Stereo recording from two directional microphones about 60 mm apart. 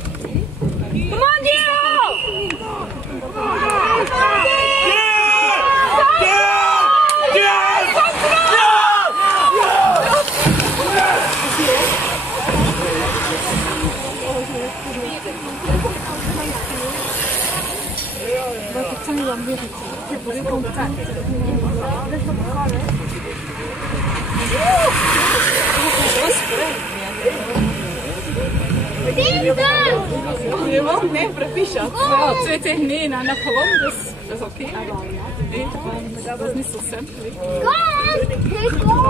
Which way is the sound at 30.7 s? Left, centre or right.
Centre.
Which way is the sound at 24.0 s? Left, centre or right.
Centre.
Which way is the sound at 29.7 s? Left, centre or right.
Right.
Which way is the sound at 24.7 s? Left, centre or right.
Centre.